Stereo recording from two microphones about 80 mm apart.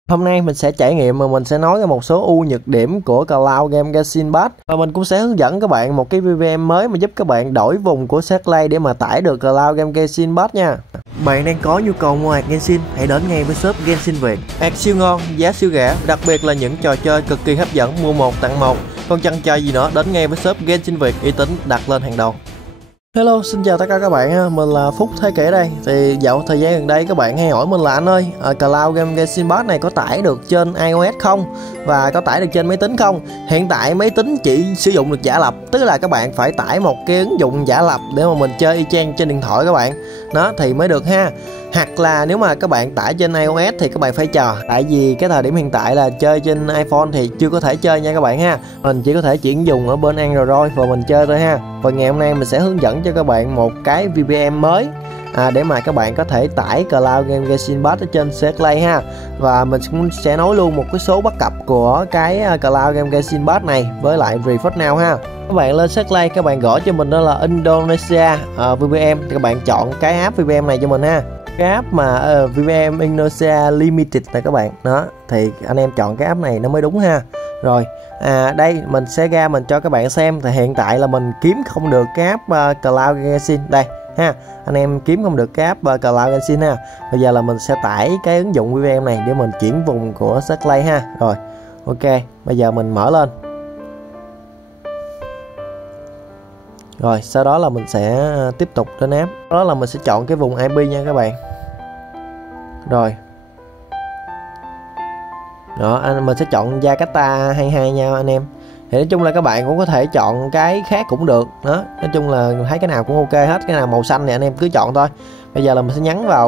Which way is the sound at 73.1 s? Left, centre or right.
Right.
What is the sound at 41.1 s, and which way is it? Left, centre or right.
Speech, right.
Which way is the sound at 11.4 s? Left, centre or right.
Right.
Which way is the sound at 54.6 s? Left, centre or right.
Right.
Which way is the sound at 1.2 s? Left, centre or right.
Right.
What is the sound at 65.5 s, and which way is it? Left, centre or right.
Speech, right.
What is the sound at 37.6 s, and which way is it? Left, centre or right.
Speech, right.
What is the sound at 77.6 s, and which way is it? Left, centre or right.
Speech, right.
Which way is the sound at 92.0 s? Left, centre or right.
Right.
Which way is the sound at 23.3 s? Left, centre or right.
Right.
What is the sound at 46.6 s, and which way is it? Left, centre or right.
Speech, right.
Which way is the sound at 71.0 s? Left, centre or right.
Right.